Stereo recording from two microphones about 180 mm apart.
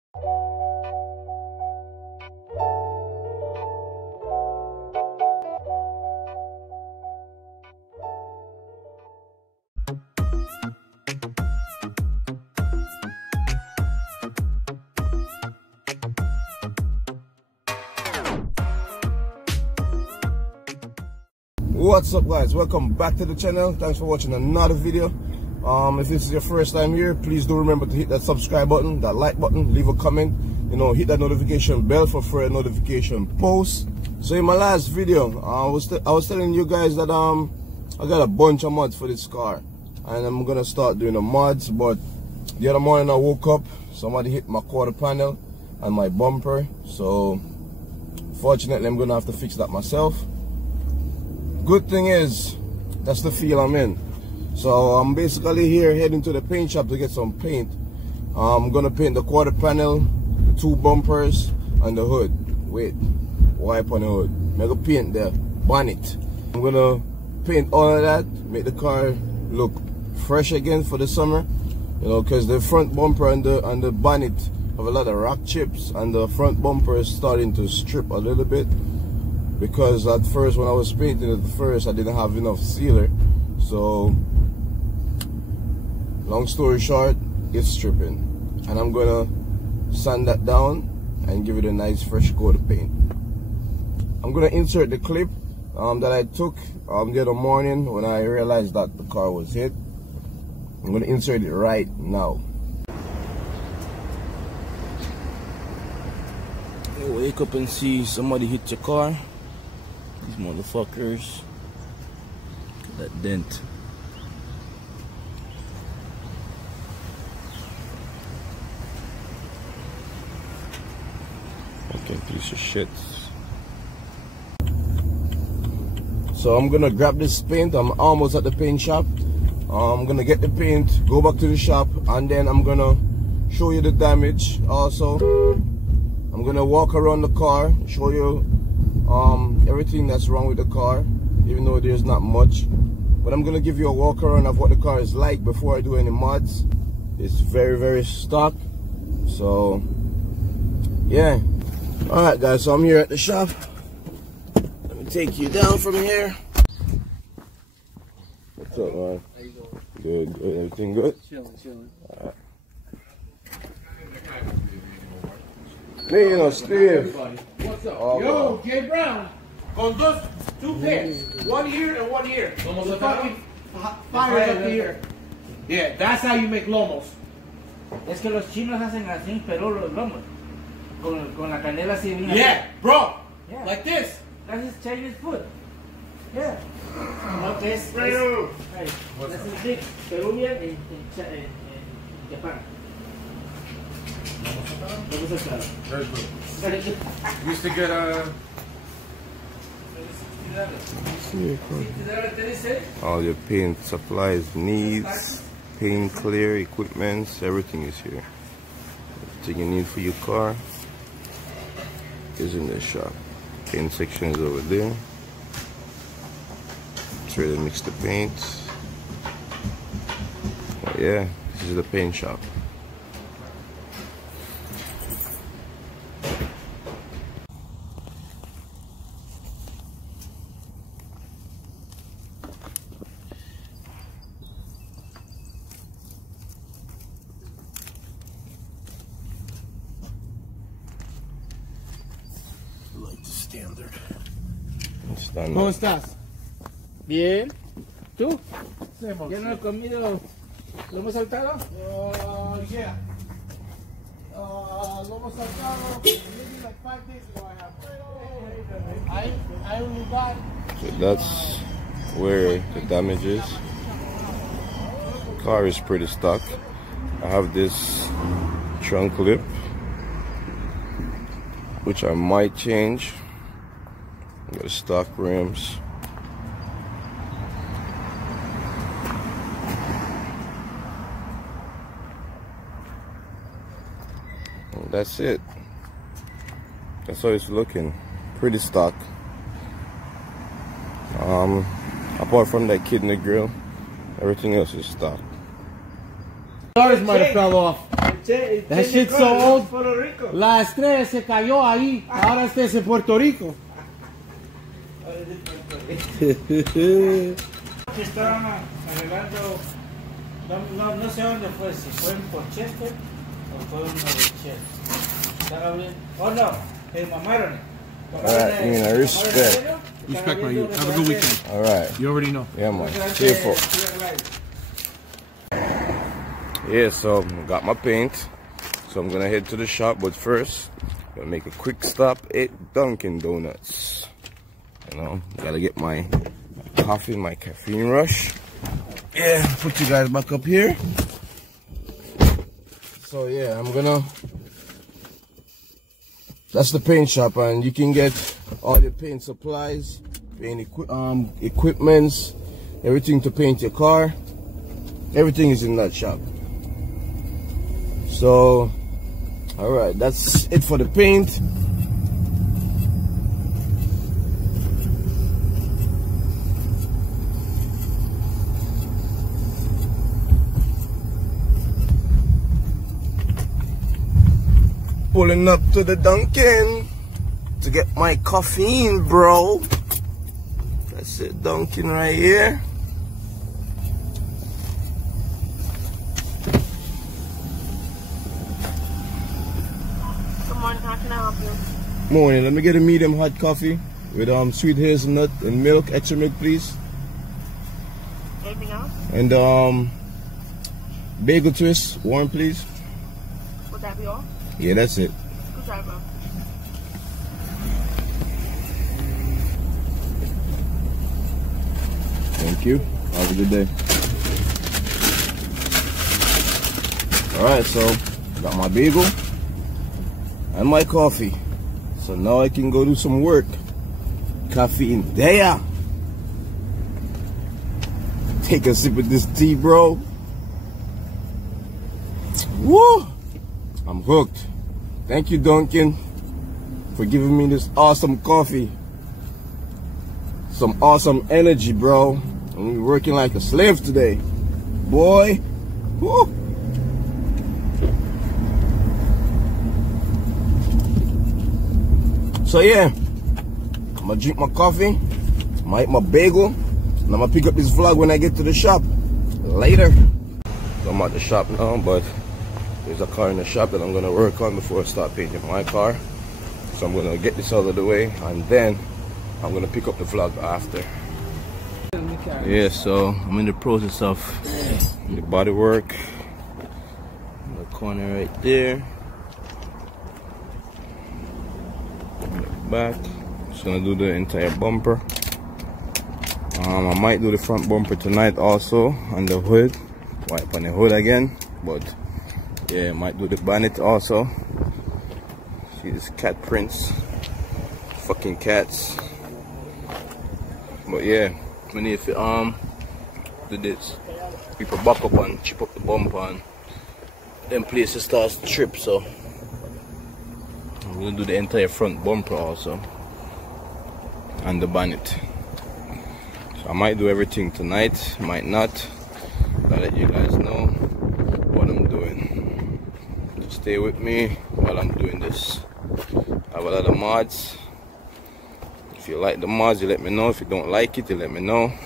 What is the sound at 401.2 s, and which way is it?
Speech, 55° right (ahead or behind).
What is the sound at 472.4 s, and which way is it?
Speech, 5° right (ahead or behind).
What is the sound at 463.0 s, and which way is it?
Speech, 5° right (ahead or behind).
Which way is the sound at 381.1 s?
10° right (ahead or behind).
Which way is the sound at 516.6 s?
Centre (ahead or behind).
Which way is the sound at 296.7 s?
15° right (ahead or behind).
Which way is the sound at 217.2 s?
5° right (ahead or behind).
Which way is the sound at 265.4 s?
5° right (ahead or behind).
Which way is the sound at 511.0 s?
5° right (ahead or behind).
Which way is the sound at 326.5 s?
10° right (ahead or behind).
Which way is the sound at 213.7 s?
10° right (ahead or behind).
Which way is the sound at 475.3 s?
10° right (ahead or behind).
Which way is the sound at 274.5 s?
Centre (ahead or behind).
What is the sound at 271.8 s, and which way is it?
Speech, 10° right (ahead or behind).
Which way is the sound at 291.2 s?
15° right (ahead or behind).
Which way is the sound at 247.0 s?
50° left (ahead or behind).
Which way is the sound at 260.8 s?
Centre (ahead or behind).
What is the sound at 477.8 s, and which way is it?
Speech, 10° right (ahead or behind).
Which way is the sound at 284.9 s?
Centre (ahead or behind).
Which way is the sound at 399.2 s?
60° right (ahead or behind).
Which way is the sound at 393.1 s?
60° right (ahead or behind).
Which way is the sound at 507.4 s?
5° right (ahead or behind).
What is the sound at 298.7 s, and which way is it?
Speech, 25° right (ahead or behind).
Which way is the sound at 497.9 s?
10° right (ahead or behind).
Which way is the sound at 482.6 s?
Centre (ahead or behind).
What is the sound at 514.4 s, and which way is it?
Speech, centre (ahead or behind).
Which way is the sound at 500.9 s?
10° right (ahead or behind).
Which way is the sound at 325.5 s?
60° right (ahead or behind).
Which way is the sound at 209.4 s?
5° right (ahead or behind).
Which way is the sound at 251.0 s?
50° left (ahead or behind).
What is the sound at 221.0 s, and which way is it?
Speech, 5° right (ahead or behind).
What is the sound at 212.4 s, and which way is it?
Speech, 25° right (ahead or behind).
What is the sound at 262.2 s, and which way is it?
Speech, centre (ahead or behind).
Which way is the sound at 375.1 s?
25° right (ahead or behind).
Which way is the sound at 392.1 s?
55° right (ahead or behind).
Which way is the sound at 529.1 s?
Centre (ahead or behind).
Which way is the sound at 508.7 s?
Centre (ahead or behind).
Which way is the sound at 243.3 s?
5° left (ahead or behind).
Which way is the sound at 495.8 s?
15° right (ahead or behind).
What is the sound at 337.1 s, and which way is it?
Speech, 10° right (ahead or behind).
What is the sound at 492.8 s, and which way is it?
Speech, 25° right (ahead or behind).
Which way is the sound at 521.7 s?
Centre (ahead or behind).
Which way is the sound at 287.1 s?
10° right (ahead or behind).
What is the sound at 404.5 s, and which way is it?
Speech, 60° right (ahead or behind).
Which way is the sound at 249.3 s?
75° left (ahead or behind).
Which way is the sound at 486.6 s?
10° right (ahead or behind).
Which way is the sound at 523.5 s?
Centre (ahead or behind).